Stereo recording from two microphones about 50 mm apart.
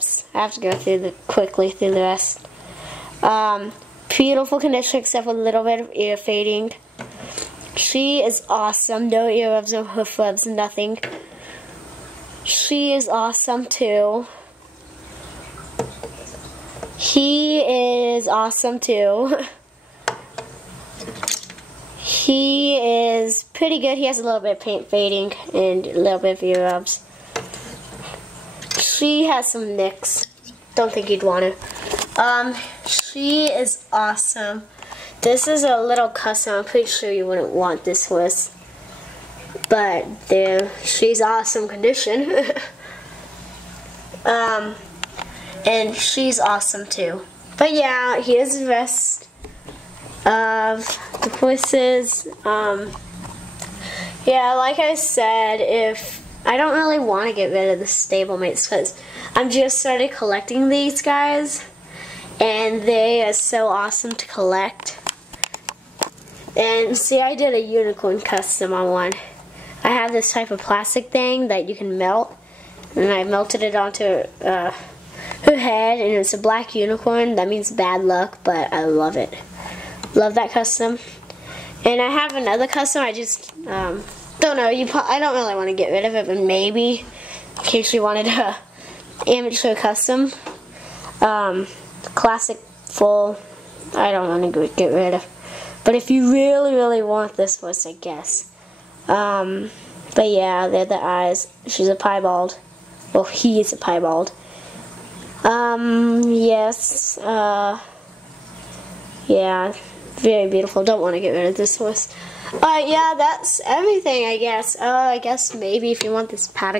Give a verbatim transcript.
I have to go through the quickly through the rest. Um, beautiful condition except for a little bit of ear fading. She is awesome. No earrubs, no hoof rubs, nothing. She is awesome too. He is awesome too. He is pretty good. He has a little bit of paint fading and a little bit of ear rubs. She has some nicks. Don't think you'd want to. Um, she is awesome. This is a little custom. I'm pretty sure you wouldn't want this with. But there, she's awesome condition. um, and she's awesome too. But yeah, here's the rest of the horses. Um, yeah, like I said, if I don't really want to get rid of the stablemates because I'm just started collecting these guys, and they are so awesome to collect. And see, I did a unicorn custom on one. I have this type of plastic thing that you can melt, and I melted it onto uh, her head, and it's a black unicorn. That means bad luck, but I love it. Love that custom. And I have another custom. I just um, don't know. You, I don't really want to get rid of it, but maybe in case you wanted a amateur custom, um, classic full. I don't want to get rid of. But if you really, really want this horse, I guess. Um, but yeah, they're the eyes. She's a piebald. Well, he's a piebald. Um, yes. Uh, yeah, very beautiful. Don't want to get rid of this horse. Uh, yeah, that's everything, I guess. Uh, I guess maybe if you want this paddock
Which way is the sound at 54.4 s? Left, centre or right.
Centre.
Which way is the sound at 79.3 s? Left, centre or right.
Left.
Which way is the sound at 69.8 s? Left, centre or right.
Left.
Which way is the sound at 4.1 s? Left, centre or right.
Right.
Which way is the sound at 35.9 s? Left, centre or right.
Left.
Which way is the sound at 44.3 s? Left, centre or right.
Centre.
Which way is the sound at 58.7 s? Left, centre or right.
Centre.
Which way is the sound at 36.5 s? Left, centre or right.
Centre.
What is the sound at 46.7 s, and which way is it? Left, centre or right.
A woman's voice, centre.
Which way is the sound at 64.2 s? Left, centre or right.
Centre.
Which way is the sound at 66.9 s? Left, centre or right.
Left.